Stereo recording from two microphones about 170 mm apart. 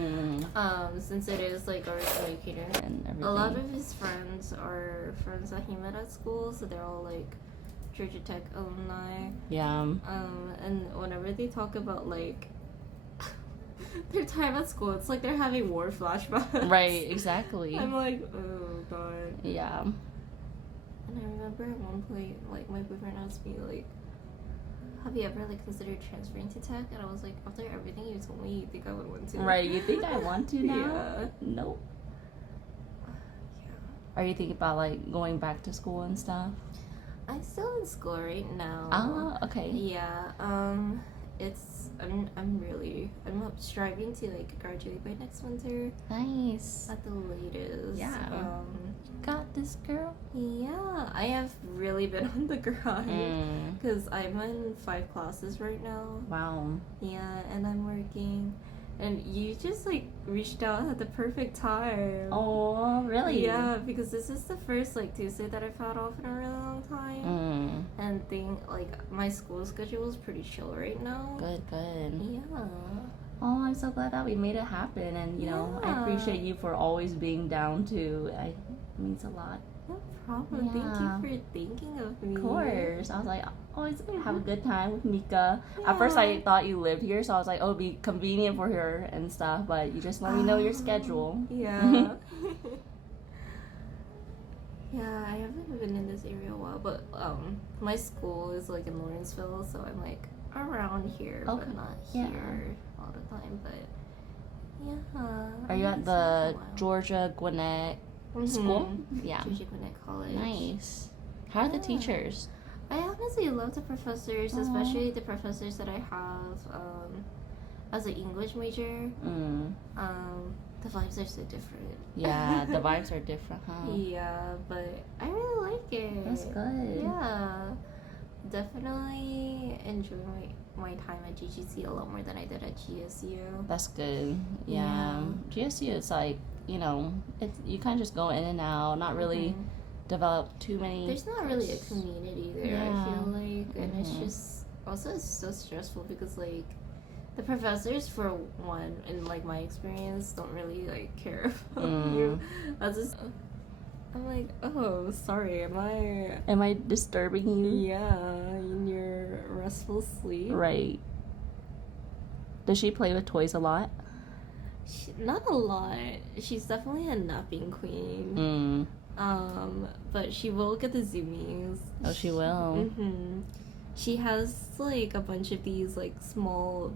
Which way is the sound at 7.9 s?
25° right (ahead or behind).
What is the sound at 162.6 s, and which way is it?
A woman's voice, 25° right (ahead or behind).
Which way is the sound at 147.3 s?
20° right (ahead or behind).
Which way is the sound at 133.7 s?
25° right (ahead or behind).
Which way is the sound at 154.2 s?
30° right (ahead or behind).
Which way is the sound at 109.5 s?
20° right (ahead or behind).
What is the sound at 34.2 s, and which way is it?
A woman's voice, 20° right (ahead or behind).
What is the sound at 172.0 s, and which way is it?
A woman's voice, 45° right (ahead or behind).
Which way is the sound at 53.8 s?
20° right (ahead or behind).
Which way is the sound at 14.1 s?
20° right (ahead or behind).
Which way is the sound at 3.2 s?
20° right (ahead or behind).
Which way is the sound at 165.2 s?
25° right (ahead or behind).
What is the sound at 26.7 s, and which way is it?
A woman's voice, 20° right (ahead or behind).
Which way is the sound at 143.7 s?
20° right (ahead or behind).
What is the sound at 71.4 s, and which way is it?
Music, 35° right (ahead or behind).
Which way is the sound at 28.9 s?
20° right (ahead or behind).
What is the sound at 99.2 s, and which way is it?
A woman's voice, 20° right (ahead or behind).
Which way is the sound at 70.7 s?
20° right (ahead or behind).